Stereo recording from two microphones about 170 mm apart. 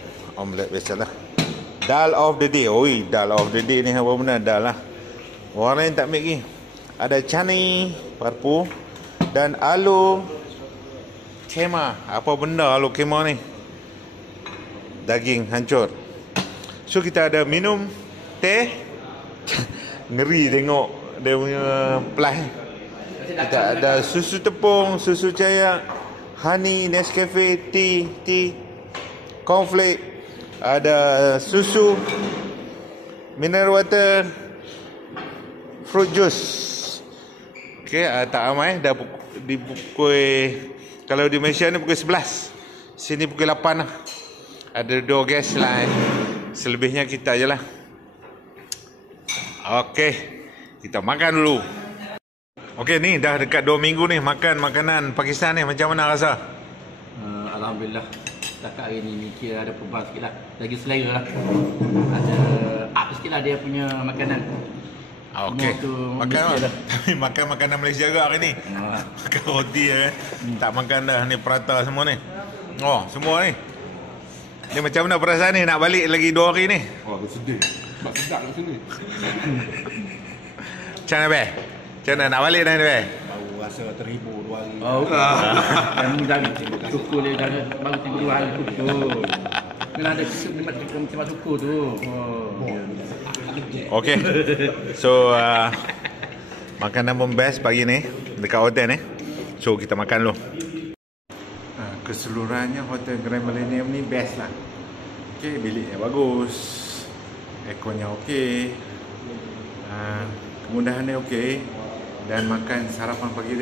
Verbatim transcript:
Omelette biasalah. Dal of the day. Oi, dal of the day ni apa benar dal lah. Orang lain tak make ni. Ada chani, parpu dan alu kema. Apa benda alu kema ni? Daging hancur. So kita ada minum teh. Ngeri tengok dia punya plus. Kita ada susu tepung, susu cair, honey, Nescafe, tea, tea, cornflake, ada susu, mineral water, fruit juice. Okey, uh, tak ramai dah di pukul, kalau di Malaysia ni pukul sebelas. Sini pukul lapan lah. Ada dua gas lah. Eh. Selebihnya kita je lah. Okey, kita makan dulu. Okey, ni dah dekat dua minggu ni makan makanan Pakistan ni. Macam mana rasa? Uh, Alhamdulillah. Setakat hari ni kira ada perubahan sikit lah. Lagi selera lah. Ada up sikit lah dia punya makanan. Okey. Makan lah. Tapi makan makanan Malaysia juga hari ni. Uh. Makan roti eh. Hmm. Tak makan dah ni prata semua ni. Oh, semua ni. Ni macam mana perasaan ni nak balik lagi dua hari ni? Oh, aku sedih. Sebab sedap kat sini. Macam mana, Beh? Macam mana nak balik dah ni, Beh? Baru rasa terhibur dua hari. Oh, yang mudah ni. Syukur dia jangan baru tiga dua hari syukur. Kena ada nikmat macam syukur tu. Oh. Okey. So, uh, makanan pun best pagi ni. Dekat hotel ni. So, kita makan dulu. Keseluruhannya Hotel Grand Millennium ni best lah. Okey, biliknya bagus, airconnya okey, uh, kemudahannya okey, dan makan sarapan pagi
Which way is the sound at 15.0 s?
15° right (ahead or behind).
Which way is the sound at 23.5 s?
25° right (ahead or behind).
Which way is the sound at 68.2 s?
25° left (ahead or behind).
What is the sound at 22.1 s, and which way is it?
A man's voice, 30° right (ahead or behind).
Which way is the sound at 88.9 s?
5° right (ahead or behind).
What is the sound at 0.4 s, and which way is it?
Speech, 25° right (ahead or behind).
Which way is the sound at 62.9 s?
20° right (ahead or behind).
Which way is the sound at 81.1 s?
10° right (ahead or behind).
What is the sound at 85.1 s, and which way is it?
A man's voice, centre (ahead or behind).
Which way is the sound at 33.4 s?
20° right (ahead or behind).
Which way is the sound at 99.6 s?
5° right (ahead or behind).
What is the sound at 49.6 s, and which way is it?
A man's voice, 10° right (ahead or behind).